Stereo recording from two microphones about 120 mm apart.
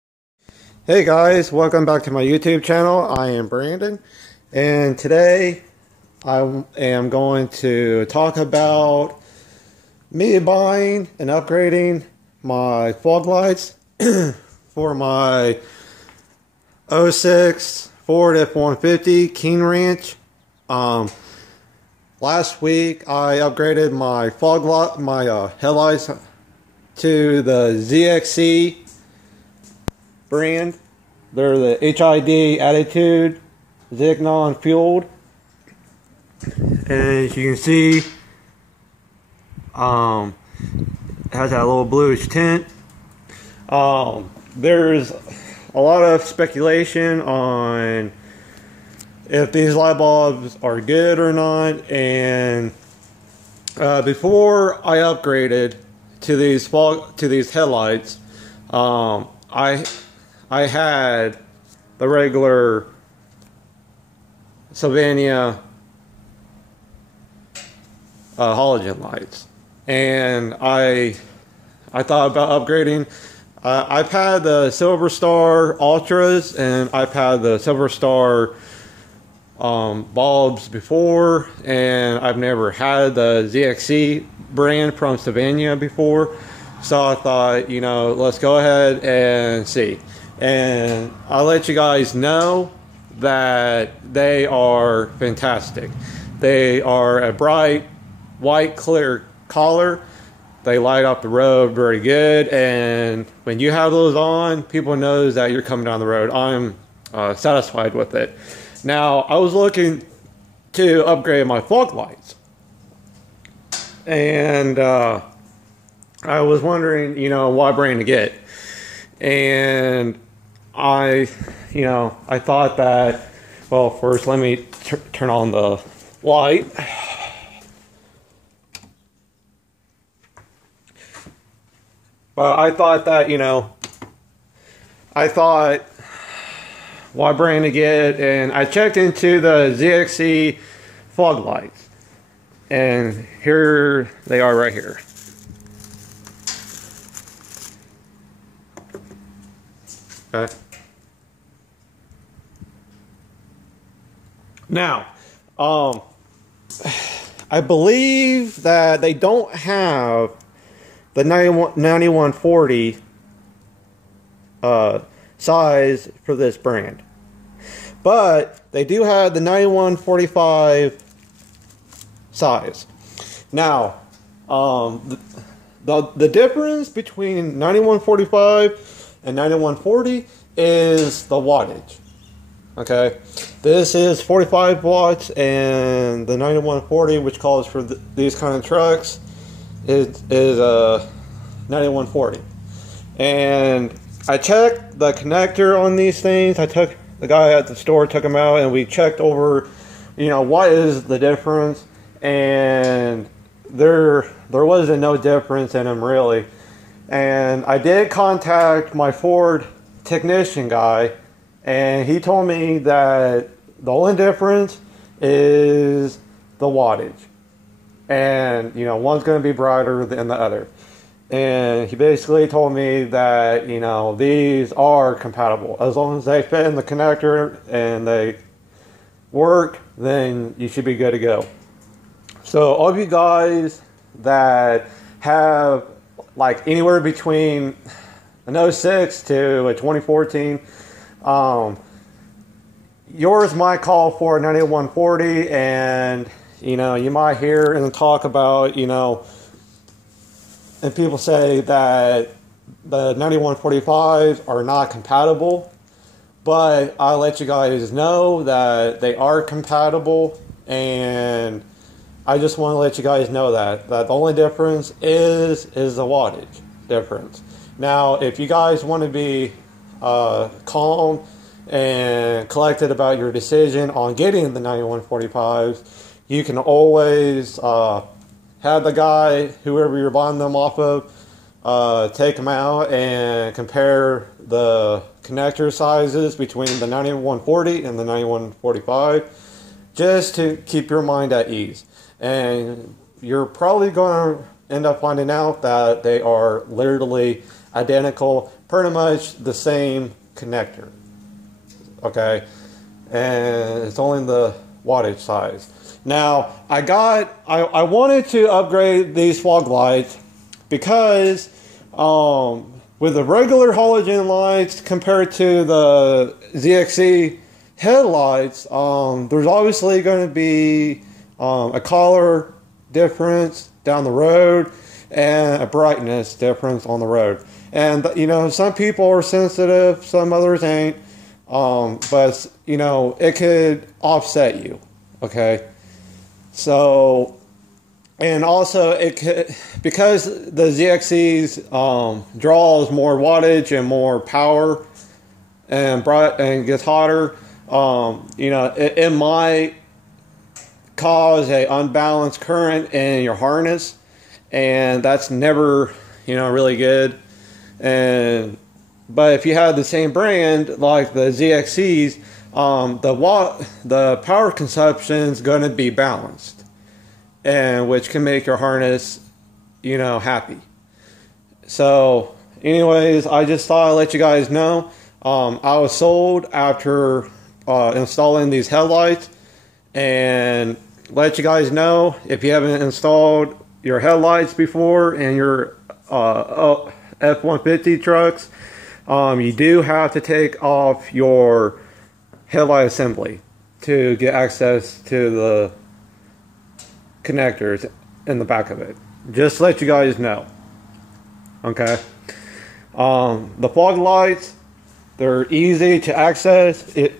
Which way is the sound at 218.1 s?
5° right (ahead or behind).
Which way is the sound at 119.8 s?
10° left (ahead or behind).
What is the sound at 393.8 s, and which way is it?
Speech, 20° right (ahead or behind).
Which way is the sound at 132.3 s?
20° right (ahead or behind).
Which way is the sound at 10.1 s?
35° left (ahead or behind).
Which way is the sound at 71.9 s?
5° left (ahead or behind).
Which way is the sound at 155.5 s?
15° left (ahead or behind).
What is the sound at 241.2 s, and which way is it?
Speech, 15° left (ahead or behind).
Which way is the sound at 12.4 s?
15° left (ahead or behind).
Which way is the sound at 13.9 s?
25° left (ahead or behind).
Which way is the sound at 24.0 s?
25° left (ahead or behind).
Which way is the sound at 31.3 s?
40° right (ahead or behind).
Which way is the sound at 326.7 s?
30° left (ahead or behind).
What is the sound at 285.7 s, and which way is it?
Speech, 40° left (ahead or behind).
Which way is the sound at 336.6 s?
25° left (ahead or behind).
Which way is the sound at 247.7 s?
35° left (ahead or behind).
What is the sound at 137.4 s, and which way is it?
Speech, 10° right (ahead or behind).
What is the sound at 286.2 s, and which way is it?
Speech, 30° left (ahead or behind).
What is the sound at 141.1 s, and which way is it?
Speech, 15° right (ahead or behind).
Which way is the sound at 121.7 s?
20° right (ahead or behind).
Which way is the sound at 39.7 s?
10° left (ahead or behind).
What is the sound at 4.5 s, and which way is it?
Speech, 25° left (ahead or behind).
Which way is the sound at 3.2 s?
45° left (ahead or behind).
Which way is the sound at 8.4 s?
35° left (ahead or behind).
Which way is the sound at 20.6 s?
25° left (ahead or behind).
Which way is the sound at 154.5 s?
15° left (ahead or behind).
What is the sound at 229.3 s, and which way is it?
Speech, centre (ahead or behind).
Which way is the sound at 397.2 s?
15° right (ahead or behind).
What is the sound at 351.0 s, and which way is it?
Speech, 15° left (ahead or behind).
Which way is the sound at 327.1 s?
15° left (ahead or behind).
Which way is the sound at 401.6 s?
20° right (ahead or behind).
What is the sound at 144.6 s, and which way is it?
Speech, centre (ahead or behind).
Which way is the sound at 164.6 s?
10° left (ahead or behind).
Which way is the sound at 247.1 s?
25° left (ahead or behind).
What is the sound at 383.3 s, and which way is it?
Speech, centre (ahead or behind).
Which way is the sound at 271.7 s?
30° left (ahead or behind).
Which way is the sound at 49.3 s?
30° left (ahead or behind).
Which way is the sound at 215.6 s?
5° left (ahead or behind).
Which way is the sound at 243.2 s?
Centre (ahead or behind).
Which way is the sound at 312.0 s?
25° left (ahead or behind).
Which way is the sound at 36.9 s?
5° left (ahead or behind).